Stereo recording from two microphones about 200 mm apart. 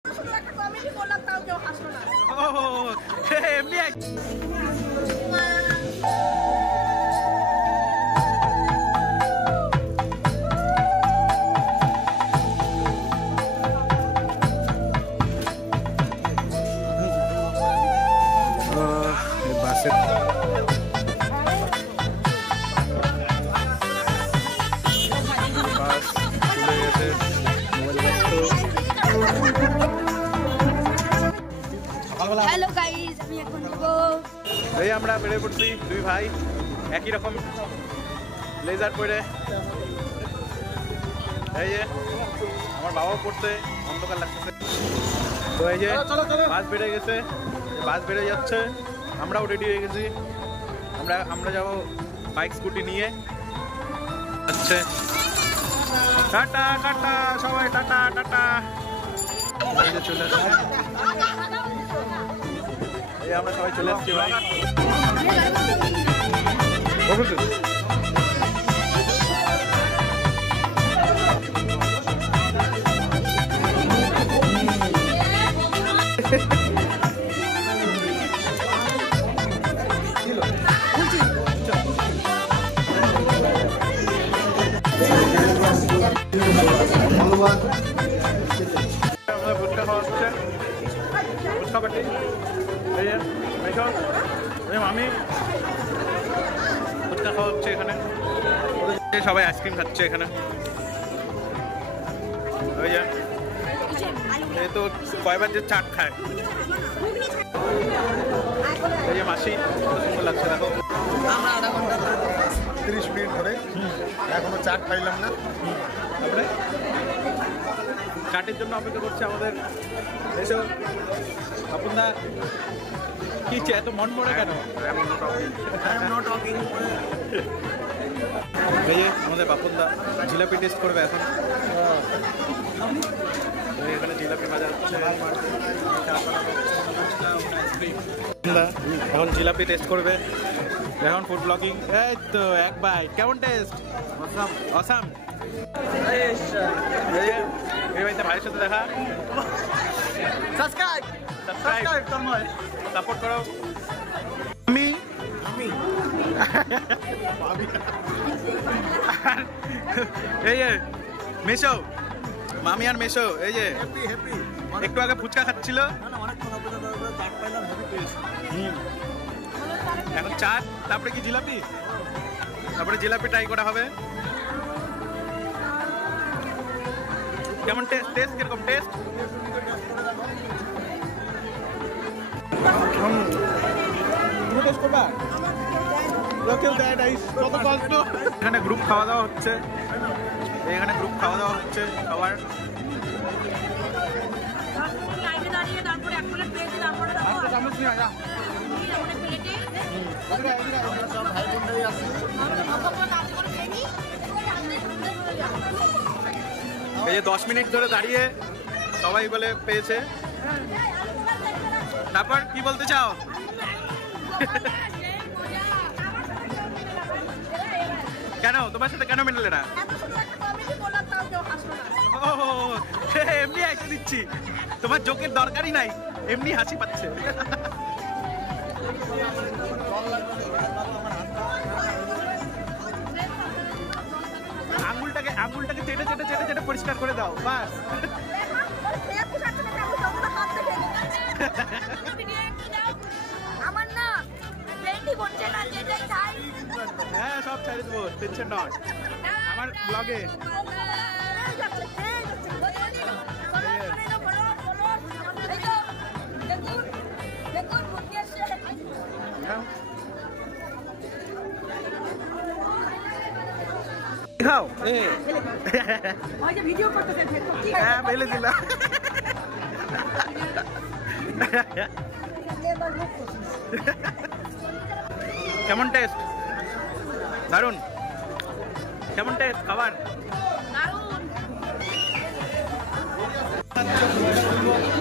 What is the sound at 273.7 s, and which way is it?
Speech, 10° right (ahead or behind).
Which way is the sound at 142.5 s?
30° right (ahead or behind).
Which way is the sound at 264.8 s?
30° right (ahead or behind).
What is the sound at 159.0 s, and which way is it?
Speech, 15° right (ahead or behind).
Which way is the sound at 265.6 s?
10° right (ahead or behind).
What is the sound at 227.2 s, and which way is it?
Speech, 10° right (ahead or behind).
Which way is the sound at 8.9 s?
Centre (ahead or behind).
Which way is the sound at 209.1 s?
Centre (ahead or behind).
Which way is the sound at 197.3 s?
45° right (ahead or behind).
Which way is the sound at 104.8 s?
Centre (ahead or behind).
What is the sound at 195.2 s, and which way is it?
Music, 5° right (ahead or behind).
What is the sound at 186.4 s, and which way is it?
Speech, 25° right (ahead or behind).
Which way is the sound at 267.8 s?
15° right (ahead or behind).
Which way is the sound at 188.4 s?
5° right (ahead or behind).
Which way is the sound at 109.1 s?
Centre (ahead or behind).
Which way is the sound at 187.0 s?
40° right (ahead or behind).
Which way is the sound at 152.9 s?
Centre (ahead or behind).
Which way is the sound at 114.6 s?
Centre (ahead or behind).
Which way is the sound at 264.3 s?
10° right (ahead or behind).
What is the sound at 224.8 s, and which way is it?
Speech, 5° right (ahead or behind).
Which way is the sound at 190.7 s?
5° right (ahead or behind).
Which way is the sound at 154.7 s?
15° right (ahead or behind).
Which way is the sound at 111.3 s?
20° right (ahead or behind).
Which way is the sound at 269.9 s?
10° right (ahead or behind).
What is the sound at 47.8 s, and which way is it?
Speech, centre (ahead or behind).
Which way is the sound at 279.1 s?
10° right (ahead or behind).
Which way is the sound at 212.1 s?
5° right (ahead or behind).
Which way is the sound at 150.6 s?
20° right (ahead or behind).